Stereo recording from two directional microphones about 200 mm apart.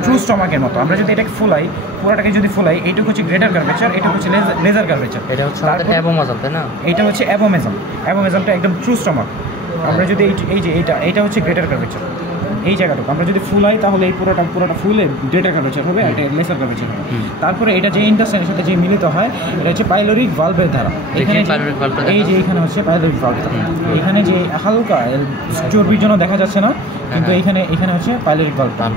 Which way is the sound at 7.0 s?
50° right (ahead or behind).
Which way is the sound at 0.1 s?
60° right (ahead or behind).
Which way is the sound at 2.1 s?
55° right (ahead or behind).